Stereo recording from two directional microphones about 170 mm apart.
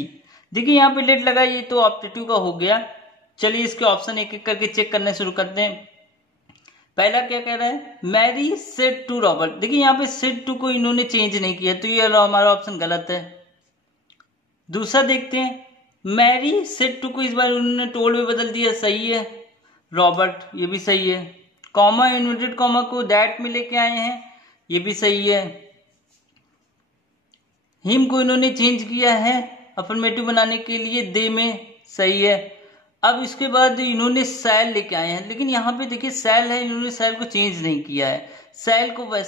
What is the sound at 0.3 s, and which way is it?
A woman's voice, 25° left (ahead or behind).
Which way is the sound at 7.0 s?
25° left (ahead or behind).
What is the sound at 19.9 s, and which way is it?
A man's voice, 30° left (ahead or behind).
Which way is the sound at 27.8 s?
25° left (ahead or behind).